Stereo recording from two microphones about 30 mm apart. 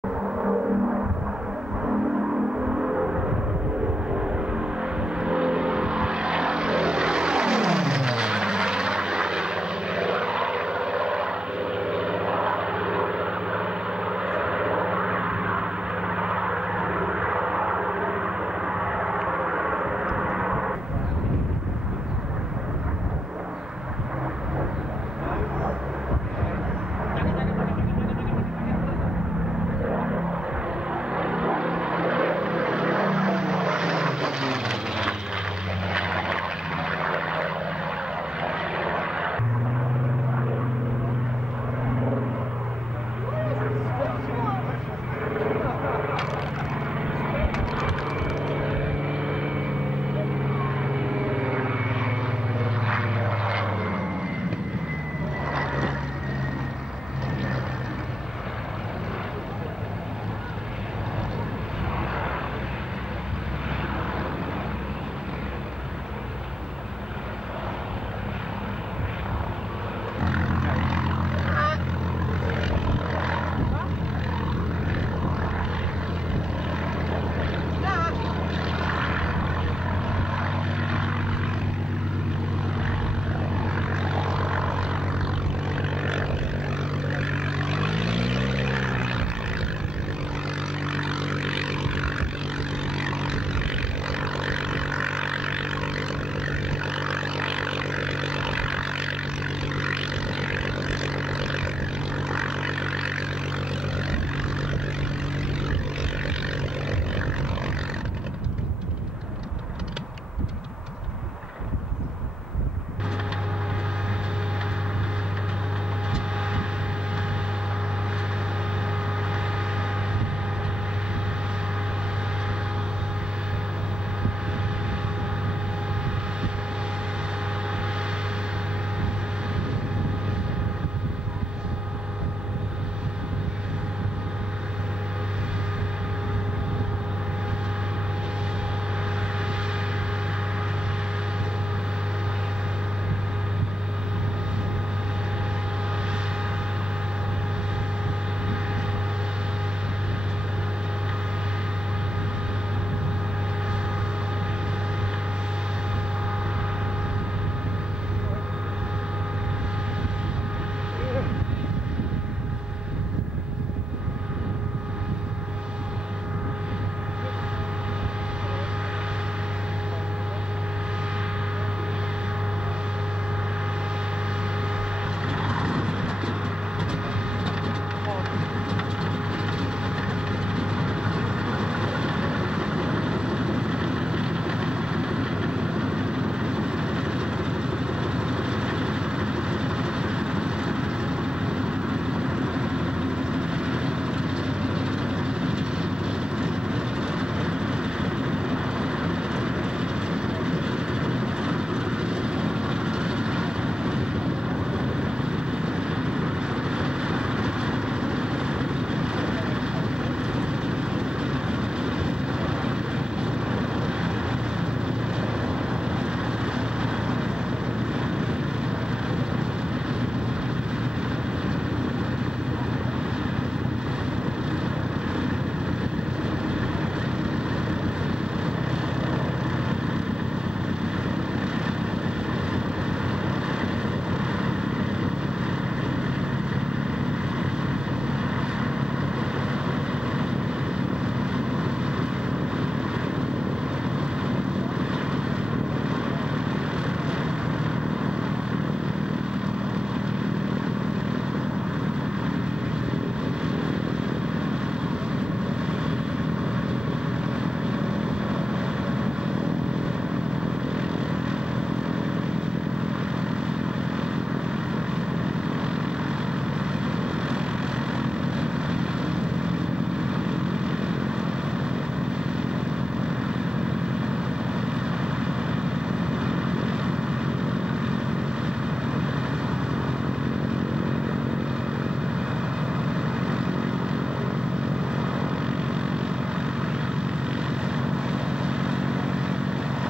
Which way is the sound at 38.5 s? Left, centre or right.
Right.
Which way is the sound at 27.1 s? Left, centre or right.
Left.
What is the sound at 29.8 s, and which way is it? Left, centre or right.
Vehicle, right.